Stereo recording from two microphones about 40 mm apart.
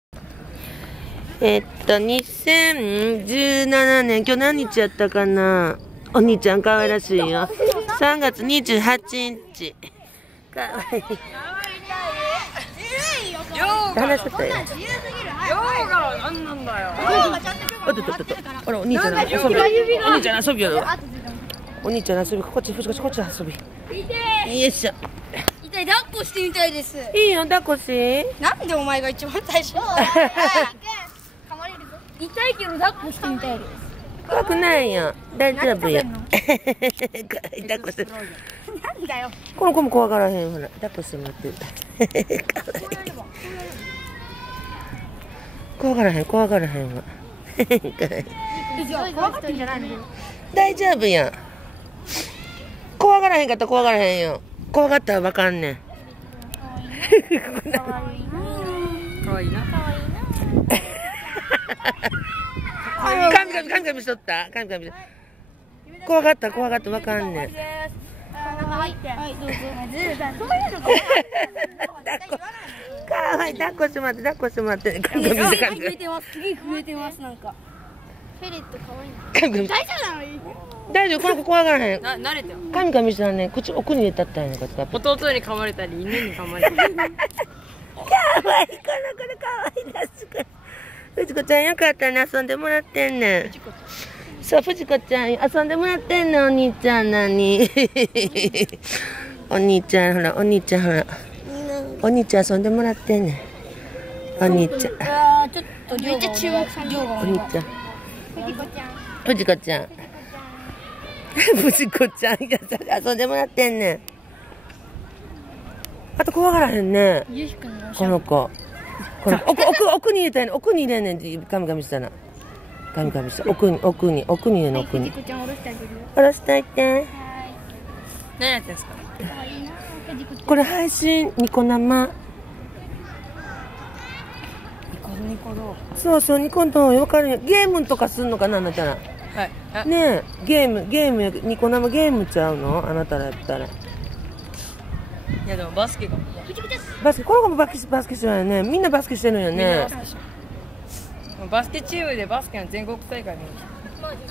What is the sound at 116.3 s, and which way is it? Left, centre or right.
Speech, left.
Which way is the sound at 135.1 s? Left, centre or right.
Right.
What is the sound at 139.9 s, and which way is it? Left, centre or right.
Speech, left.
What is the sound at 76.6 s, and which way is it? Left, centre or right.
Speech, right.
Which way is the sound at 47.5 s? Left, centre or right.
Centre.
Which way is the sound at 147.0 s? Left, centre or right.
Left.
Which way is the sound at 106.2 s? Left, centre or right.
Right.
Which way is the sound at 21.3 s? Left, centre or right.
Right.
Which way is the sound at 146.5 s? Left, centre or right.
Right.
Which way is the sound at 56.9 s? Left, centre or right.
Left.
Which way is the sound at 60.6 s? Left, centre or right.
Left.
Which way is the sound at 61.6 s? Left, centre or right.
Centre.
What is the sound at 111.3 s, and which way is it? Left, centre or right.
Speech, left.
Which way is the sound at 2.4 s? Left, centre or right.
Right.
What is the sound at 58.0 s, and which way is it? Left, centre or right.
Cat, right.